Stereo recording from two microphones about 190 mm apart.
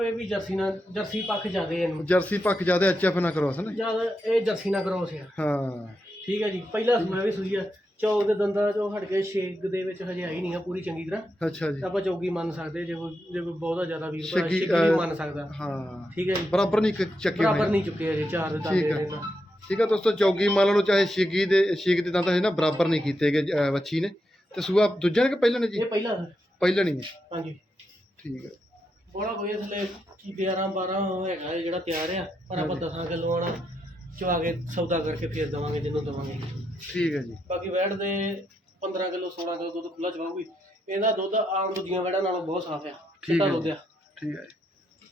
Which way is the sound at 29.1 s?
45° right (ahead or behind).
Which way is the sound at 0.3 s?
Centre (ahead or behind).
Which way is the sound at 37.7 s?
40° right (ahead or behind).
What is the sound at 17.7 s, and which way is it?
A man's voice, 10° right (ahead or behind).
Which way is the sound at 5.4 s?
10° left (ahead or behind).